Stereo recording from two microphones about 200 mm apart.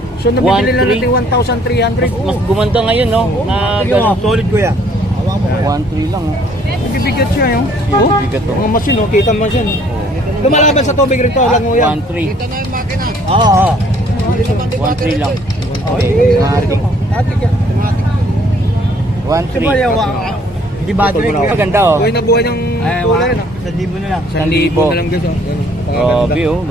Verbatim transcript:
So nabibili lang natin one thousand three hundred. Mas, mas gumanda ngayon, no? Oh, na gano'n. Solid ko yan. one three lang, oh. Nabibigat siya, yung. Oh, bibigat to. Mga machine, oh. Kita mo siya. Lumalaban sa tubig rin to, lang mo yan. one three. Kita na yung makina. Oo, oo. one three lang. Okay. Atik yan. one three. Di battery. Maganda, oh. Buhay na buhay ng kulay, no? Sa libo na lang. Sa libo na lang, guys, oh. Oh, view.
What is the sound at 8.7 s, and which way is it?
A man's voice, 40° left (ahead or behind).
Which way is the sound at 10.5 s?
35° left (ahead or behind).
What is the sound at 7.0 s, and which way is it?
Speech, 50° left (ahead or behind).